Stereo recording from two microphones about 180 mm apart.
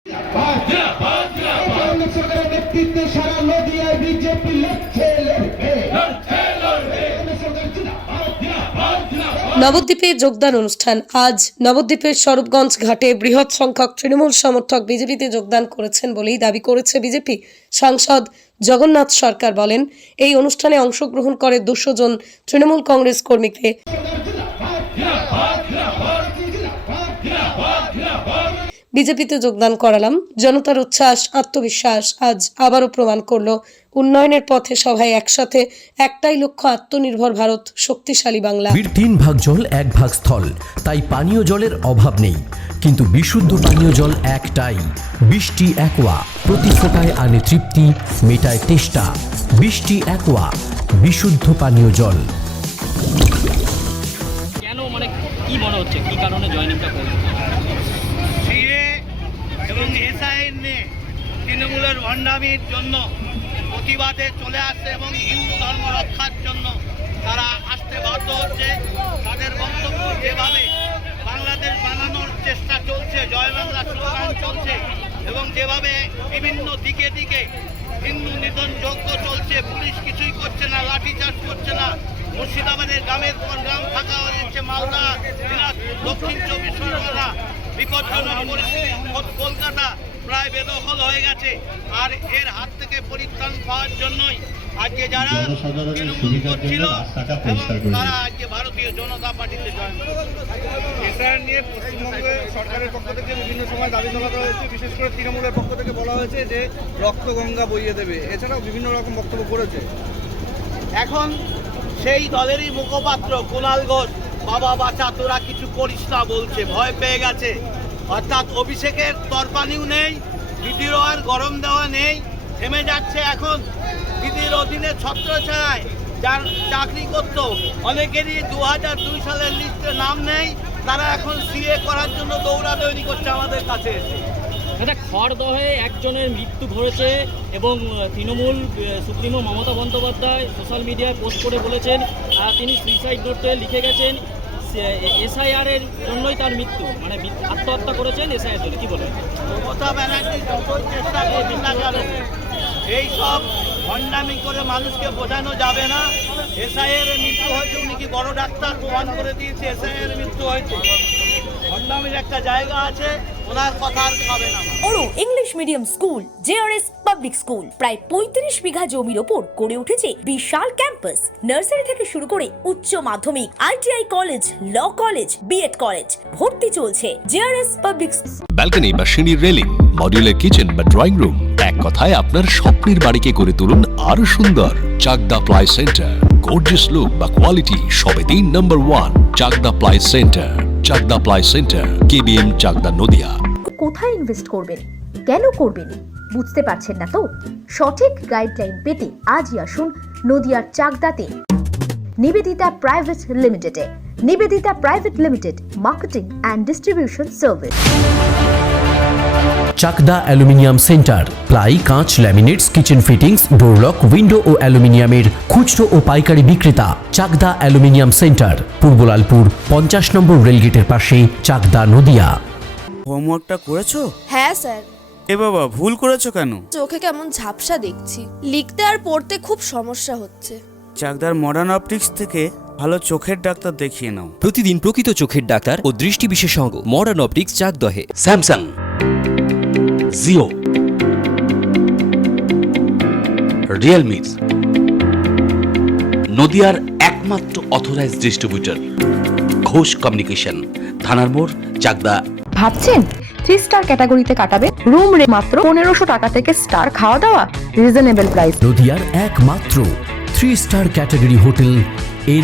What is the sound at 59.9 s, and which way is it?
Speech, 15° right (ahead or behind).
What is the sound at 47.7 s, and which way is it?
Speech, centre (ahead or behind).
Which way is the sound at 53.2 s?
Centre (ahead or behind).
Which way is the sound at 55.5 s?
40° right (ahead or behind).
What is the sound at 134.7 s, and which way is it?
Speech, 45° right (ahead or behind).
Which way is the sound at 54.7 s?
40° right (ahead or behind).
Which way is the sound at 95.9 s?
20° right (ahead or behind).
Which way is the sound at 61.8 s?
20° right (ahead or behind).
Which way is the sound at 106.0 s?
55° left (ahead or behind).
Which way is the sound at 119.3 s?
5° right (ahead or behind).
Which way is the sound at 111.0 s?
10° right (ahead or behind).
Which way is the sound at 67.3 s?
20° right (ahead or behind).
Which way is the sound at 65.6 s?
25° right (ahead or behind).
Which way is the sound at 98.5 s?
20° right (ahead or behind).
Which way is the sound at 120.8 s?
Centre (ahead or behind).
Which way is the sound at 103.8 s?
30° left (ahead or behind).